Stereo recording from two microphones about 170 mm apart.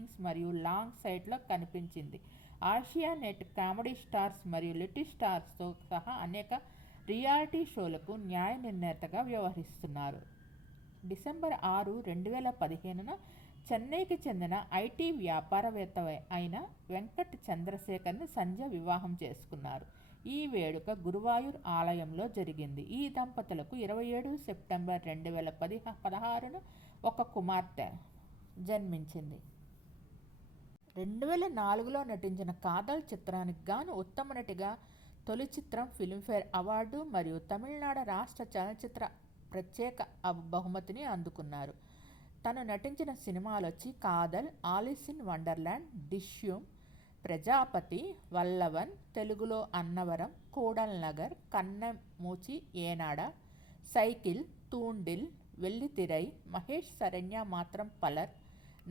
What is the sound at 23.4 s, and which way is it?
A woman's voice, 30° right (ahead or behind).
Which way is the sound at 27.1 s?
30° right (ahead or behind).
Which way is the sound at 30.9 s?
20° right (ahead or behind).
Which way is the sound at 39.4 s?
25° right (ahead or behind).